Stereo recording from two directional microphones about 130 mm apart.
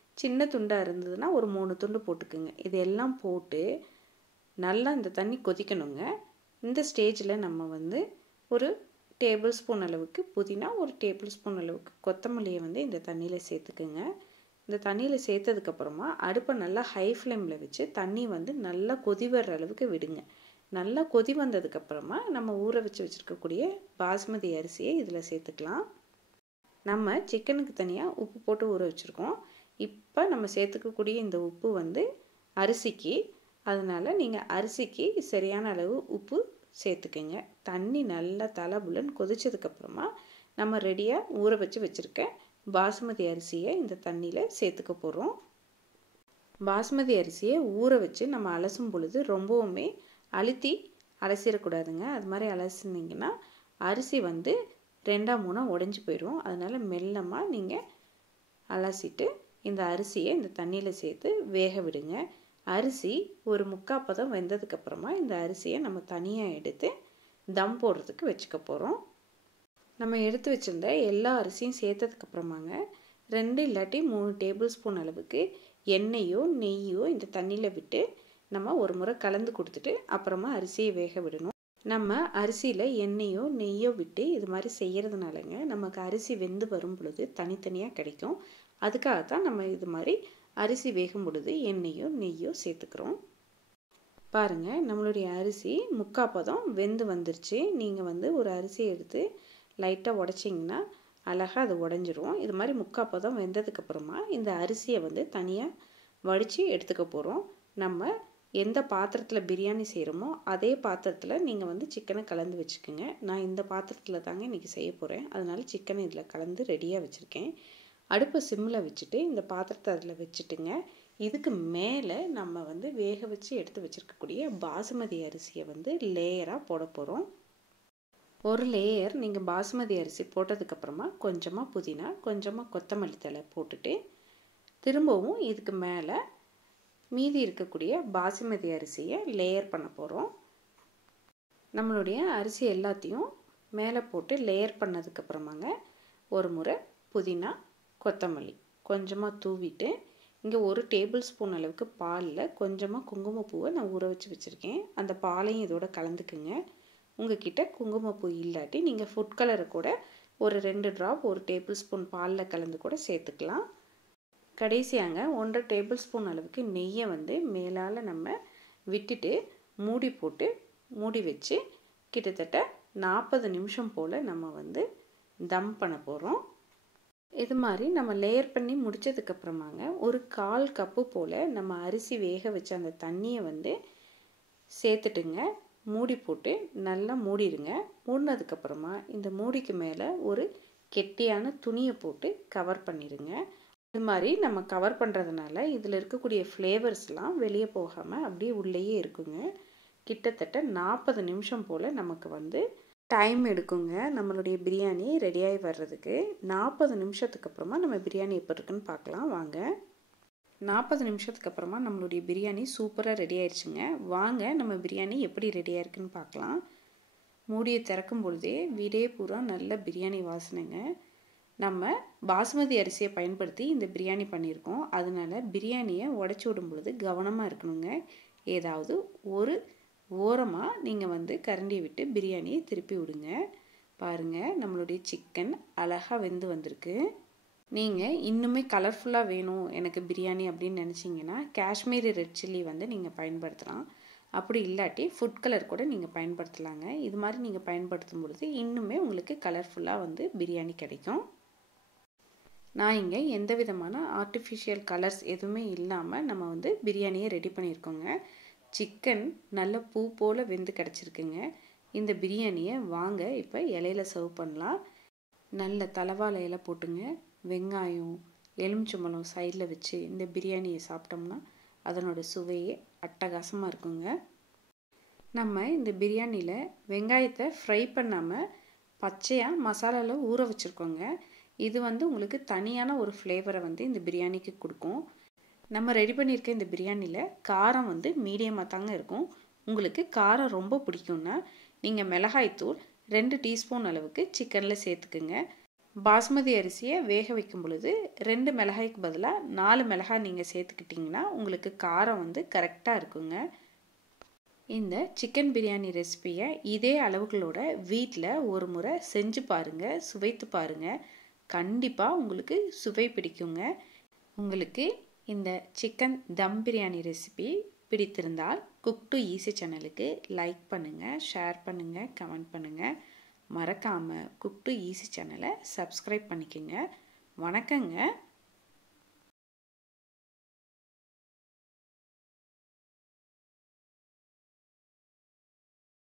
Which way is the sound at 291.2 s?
35° right (ahead or behind).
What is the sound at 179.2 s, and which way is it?
Speech, 30° right (ahead or behind).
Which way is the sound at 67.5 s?
25° right (ahead or behind).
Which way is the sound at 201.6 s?
30° right (ahead or behind).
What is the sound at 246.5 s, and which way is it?
A woman's voice, 40° right (ahead or behind).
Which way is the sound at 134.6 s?
30° right (ahead or behind).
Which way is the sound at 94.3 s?
30° right (ahead or behind).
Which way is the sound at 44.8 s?
30° right (ahead or behind).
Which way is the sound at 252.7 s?
30° right (ahead or behind).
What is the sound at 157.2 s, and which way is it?
Speech, 35° right (ahead or behind).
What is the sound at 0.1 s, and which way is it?
A woman's voice, 25° right (ahead or behind).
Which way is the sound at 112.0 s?
30° right (ahead or behind).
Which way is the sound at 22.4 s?
30° right (ahead or behind).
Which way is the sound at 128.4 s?
30° right (ahead or behind).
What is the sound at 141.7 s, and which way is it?
Speech, 30° right (ahead or behind).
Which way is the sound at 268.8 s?
30° right (ahead or behind).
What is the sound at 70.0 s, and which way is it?
Speech, 30° right (ahead or behind).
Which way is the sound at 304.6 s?
30° right (ahead or behind).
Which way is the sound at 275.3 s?
35° right (ahead or behind).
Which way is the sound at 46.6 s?
30° right (ahead or behind).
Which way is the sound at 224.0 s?
40° right (ahead or behind).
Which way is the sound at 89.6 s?
30° right (ahead or behind).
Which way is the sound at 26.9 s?
25° right (ahead or behind).